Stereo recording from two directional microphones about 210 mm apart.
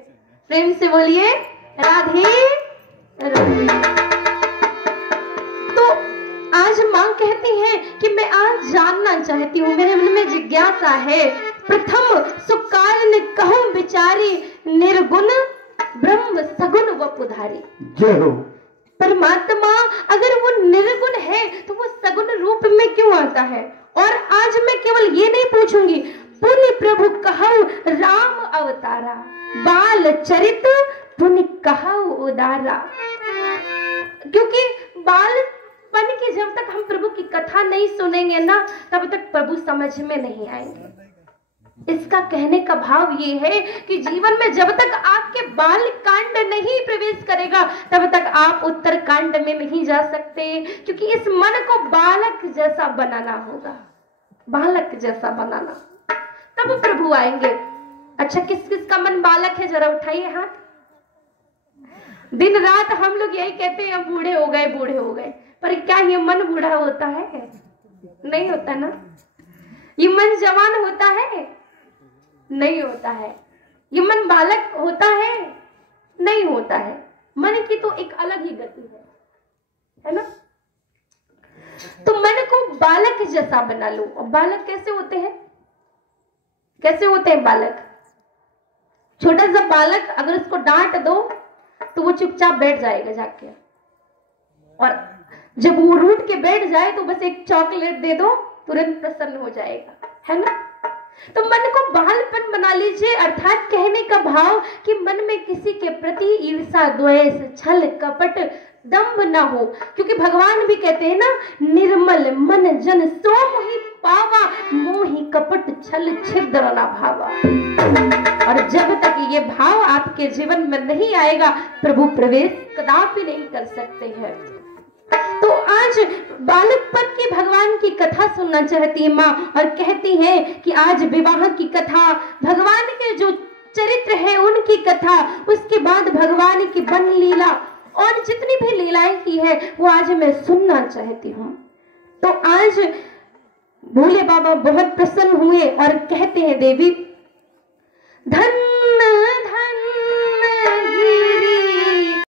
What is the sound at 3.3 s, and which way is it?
Music, 20° left (ahead or behind).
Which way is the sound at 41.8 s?
20° left (ahead or behind).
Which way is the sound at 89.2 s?
20° left (ahead or behind).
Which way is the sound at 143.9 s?
20° left (ahead or behind).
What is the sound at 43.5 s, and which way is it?
A woman's voice, 20° left (ahead or behind).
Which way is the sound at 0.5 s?
20° left (ahead or behind).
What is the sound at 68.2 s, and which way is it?
A woman's voice, 20° left (ahead or behind).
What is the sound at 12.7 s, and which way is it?
A child's voice, 20° left (ahead or behind).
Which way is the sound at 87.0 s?
20° left (ahead or behind).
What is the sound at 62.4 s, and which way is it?
A woman's voice, 20° left (ahead or behind).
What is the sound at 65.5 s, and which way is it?
A woman's voice, 20° left (ahead or behind).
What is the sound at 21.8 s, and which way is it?
A child's voice, 20° left (ahead or behind).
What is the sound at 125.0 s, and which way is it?
A woman's voice, 20° left (ahead or behind).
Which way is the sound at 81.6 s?
20° left (ahead or behind).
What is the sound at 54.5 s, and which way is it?
A woman's voice, 20° left (ahead or behind).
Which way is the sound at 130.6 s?
20° left (ahead or behind).